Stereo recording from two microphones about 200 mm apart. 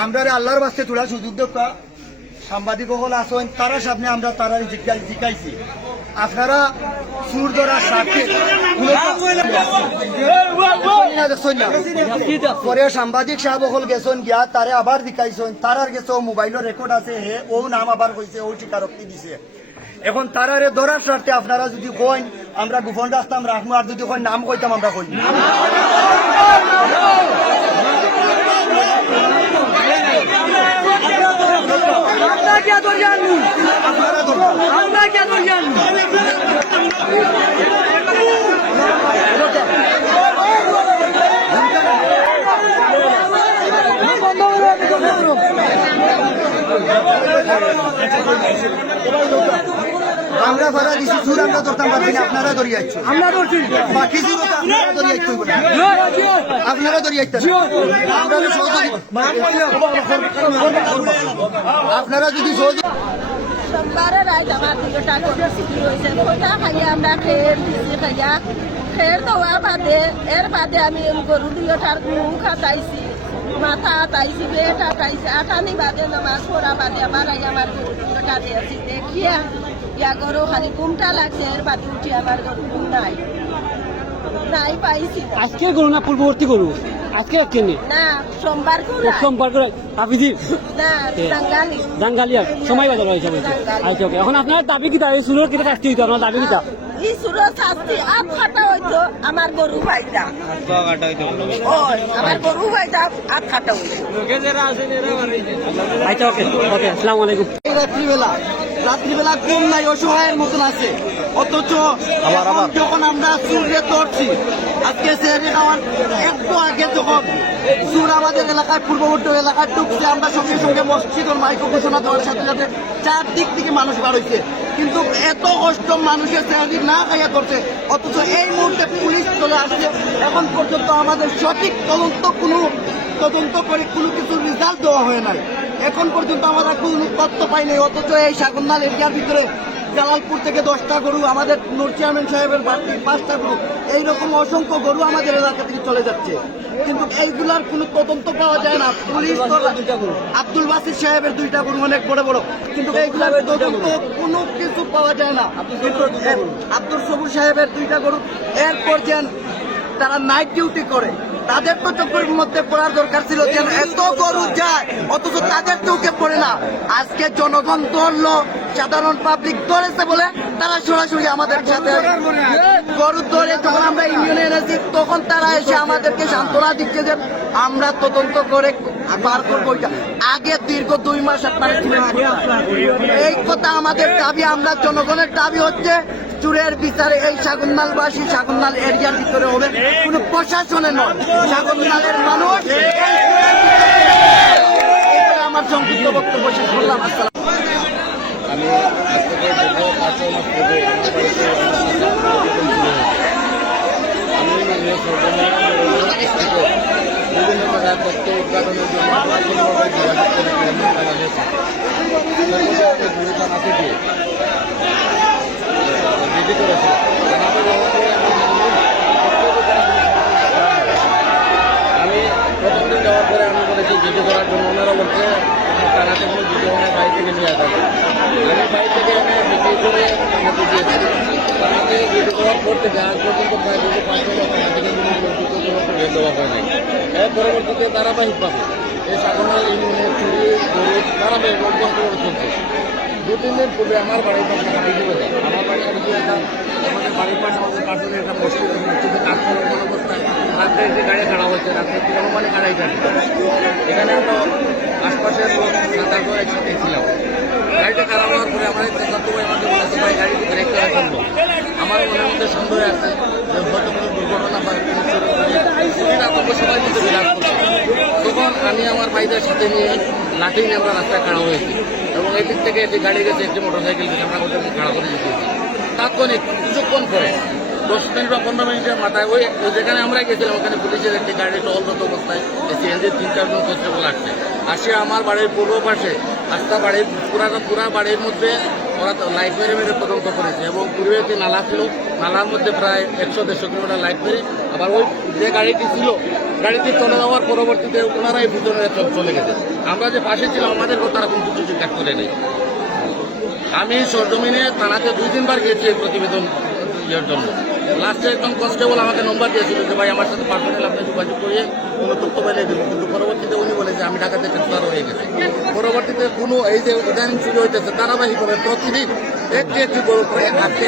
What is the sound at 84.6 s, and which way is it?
Speech, 20° right (ahead or behind).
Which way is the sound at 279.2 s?
Centre (ahead or behind).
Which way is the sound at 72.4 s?
15° right (ahead or behind).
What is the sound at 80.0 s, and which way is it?
Speech, 20° right (ahead or behind).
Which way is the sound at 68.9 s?
15° right (ahead or behind).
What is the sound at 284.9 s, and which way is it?
Speech, centre (ahead or behind).